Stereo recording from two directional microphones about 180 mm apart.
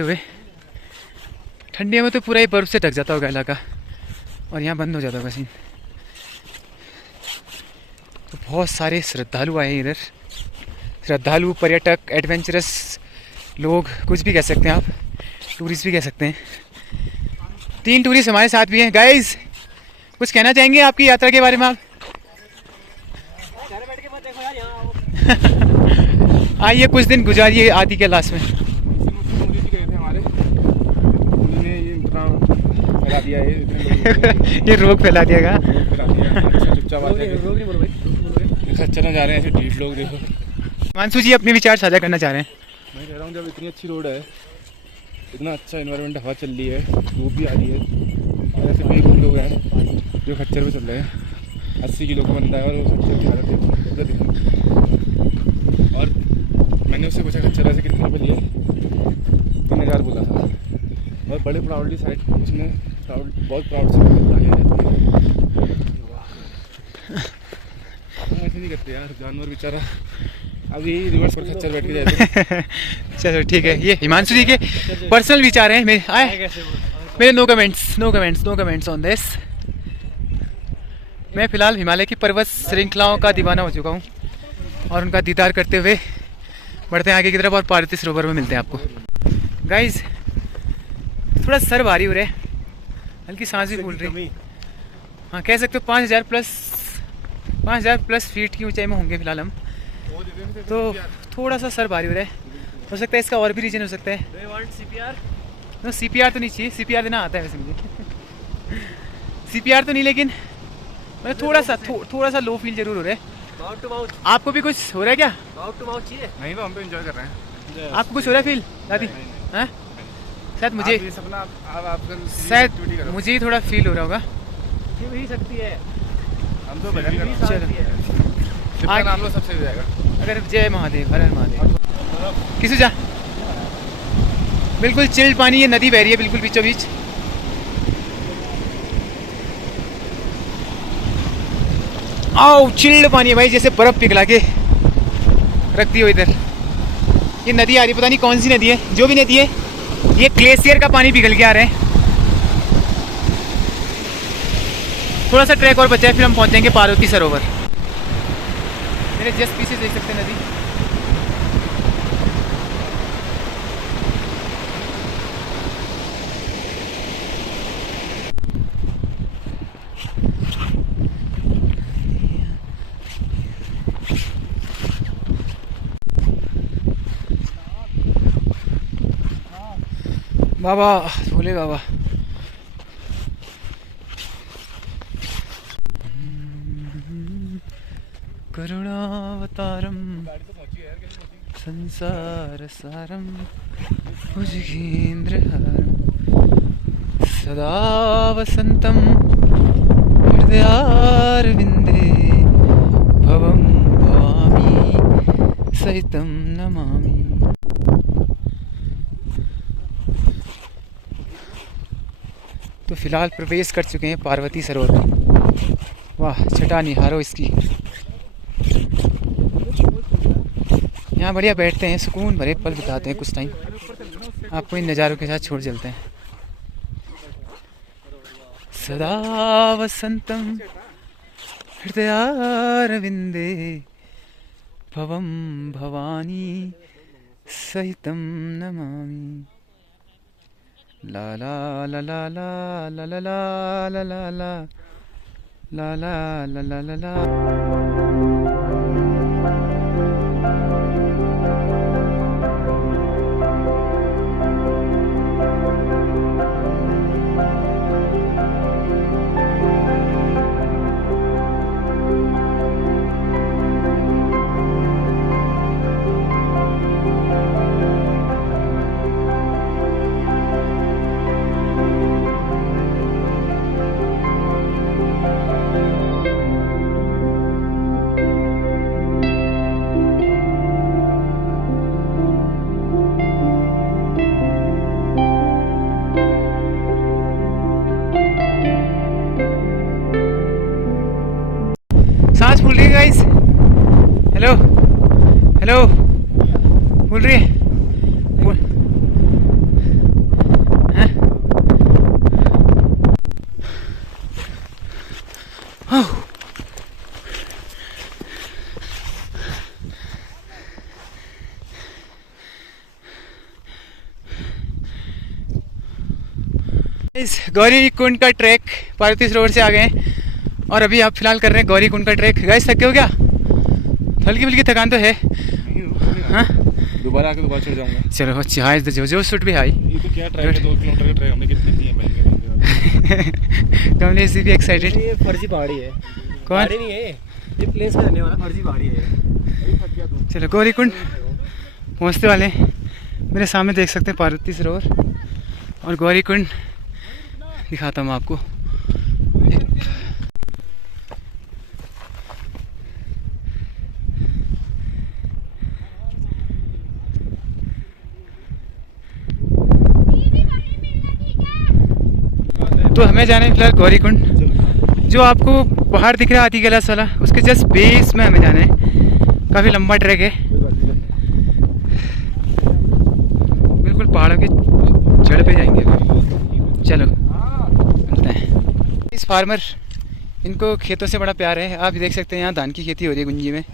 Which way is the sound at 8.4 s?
15° right (ahead or behind).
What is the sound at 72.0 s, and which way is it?
Speech, 10° right (ahead or behind).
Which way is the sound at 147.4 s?
5° right (ahead or behind).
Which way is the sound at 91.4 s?
Centre (ahead or behind).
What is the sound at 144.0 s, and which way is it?
Speech, 15° right (ahead or behind).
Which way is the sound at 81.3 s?
5° right (ahead or behind).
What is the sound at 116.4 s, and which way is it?
Speech, centre (ahead or behind).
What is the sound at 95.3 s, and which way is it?
Speech, centre (ahead or behind).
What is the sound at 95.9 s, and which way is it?
Speech, centre (ahead or behind).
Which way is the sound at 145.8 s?
5° right (ahead or behind).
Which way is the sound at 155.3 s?
5° right (ahead or behind).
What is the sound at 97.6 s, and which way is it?
Speech, centre (ahead or behind).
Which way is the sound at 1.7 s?
10° right (ahead or behind).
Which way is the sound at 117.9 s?
10° left (ahead or behind).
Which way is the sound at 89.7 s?
Centre (ahead or behind).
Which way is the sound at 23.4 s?
35° right (ahead or behind).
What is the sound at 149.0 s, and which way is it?
Speech, 5° left (ahead or behind).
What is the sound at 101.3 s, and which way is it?
Speech, 5° left (ahead or behind).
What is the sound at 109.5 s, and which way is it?
Speech, 5° left (ahead or behind).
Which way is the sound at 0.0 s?
10° right (ahead or behind).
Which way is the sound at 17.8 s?
15° right (ahead or behind).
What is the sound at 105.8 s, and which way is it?
Speech, 5° left (ahead or behind).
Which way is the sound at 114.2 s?
10° left (ahead or behind).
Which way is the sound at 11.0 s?
10° right (ahead or behind).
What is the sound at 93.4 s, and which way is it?
Speech, 5° right (ahead or behind).